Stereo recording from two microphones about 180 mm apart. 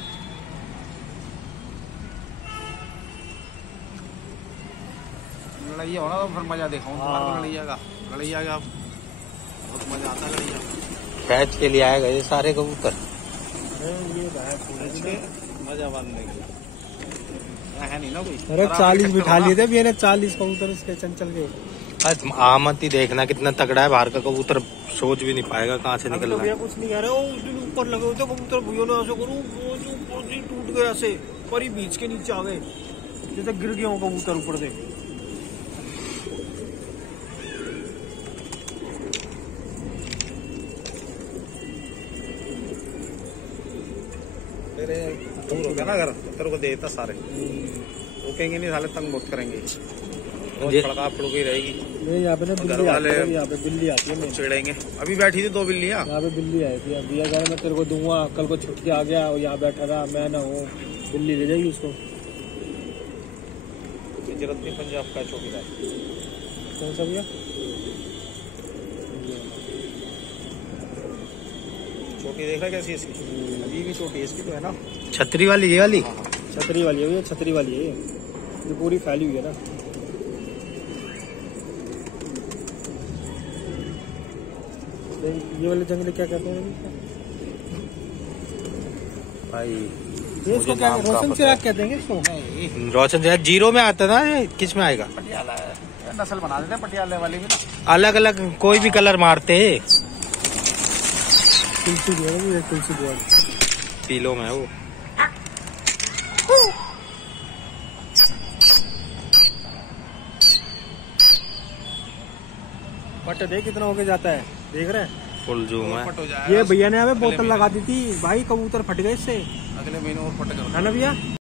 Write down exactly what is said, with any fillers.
लड़ैया होना तो फिर मजा देखा लड़ैया का लड़ैया का बहुत मजा आता है। लड़ैया कैच के लिए आएगा ये सारे कबूतर। अरे ये के मजा बांधने के है नहीं ना कोई। अरे चालीस बिठा लिए थे मैंने, चालीस कबूतर उसके चंचल के। आमती देखना कितना तगड़ा है, बाहर का कबूतर सोच भी नहीं पाएगा कहाँ से निकल रहा है। कुछ नहीं कह रहे, उस दिन ऊपर लगे हुए थे कबूतर, भैया ने ऐसे करूँ वो जो टूट गए ऐसे पर ही बीच के नीचे आ गए जैसे गिर गया हो कबूतर ऊपर से। दूर हो गया ना घर, तेरे को देता सारे रुकेंगे नहीं, साले तंग बहुत करेंगे, फड़का फड़की रहेगी। यहाँ पे ना बिल्ली वाले यहाँ पे बिल्ली आती है, चिड़ेंगे। अभी बैठी थी दो बिल्लियाँ, यहाँ पे बिल्ली आई थी। भैया कह रहे मैं तेरे को दूंगा, कल को छुट्टी आ गया और यहाँ बैठा रहा, मैं ना हूँ, बिल्ली ले जाएगी उसको। जरूरत नहीं पंजाब का चौकीदार कौन सा भैया? चोटी देख रहा है कैसी इसकी? अभी भी चोटी इसकी तो है ना, छतरी वाली ये वाली। हाँ, छतरी वाली है, छतरी वाली है, ये पूरी फैली हुई है ना। ये वाले जंगली क्या कहते हैं भाई? ये इसको क्या रोशन चिराग कहते हैं इसको? रोशन चिराग जीरो में आता था, किस में आएगा? पटियाला है, नस्ल बना देते हैं पटियाले वाली भी, अलग अलग कोई भी कलर मारते है। तुलसी दिया, तुलसी दिया पीलो में है वो। पट देख कितना होके जाता है, देख रहे हैं? फुल जूम है। ये भैया ने हमें बोतल लगा दी थी भाई, कबूतर फट गए इससे। अगले महीने और फट गए है ना भैया।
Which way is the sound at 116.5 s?
50° left (ahead or behind).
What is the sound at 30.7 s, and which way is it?
A man's voice, 35° right (ahead or behind).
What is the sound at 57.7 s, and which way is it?
Speech, 50° left (ahead or behind).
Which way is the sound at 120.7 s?
55° left (ahead or behind).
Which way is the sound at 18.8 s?
50° left (ahead or behind).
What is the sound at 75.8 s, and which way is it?
Speech, 20° right (ahead or behind).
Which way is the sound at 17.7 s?
Centre (ahead or behind).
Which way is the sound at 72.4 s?
5° right (ahead or behind).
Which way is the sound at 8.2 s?
35° right (ahead or behind).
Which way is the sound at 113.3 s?
55° left (ahead or behind).